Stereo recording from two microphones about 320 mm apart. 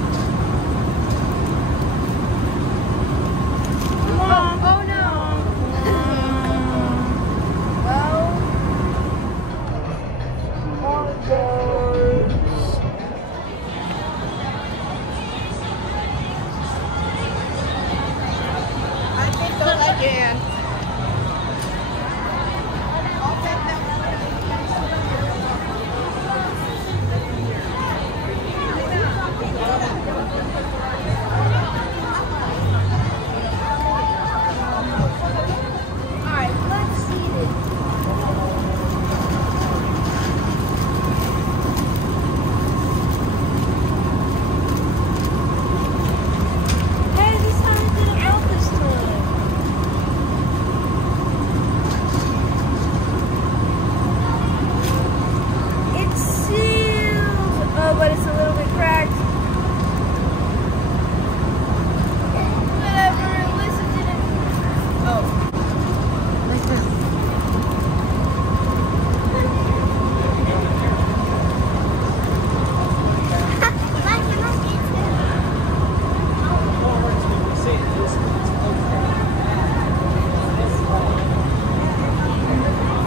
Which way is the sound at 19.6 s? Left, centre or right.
Centre.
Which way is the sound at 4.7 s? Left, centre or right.
Left.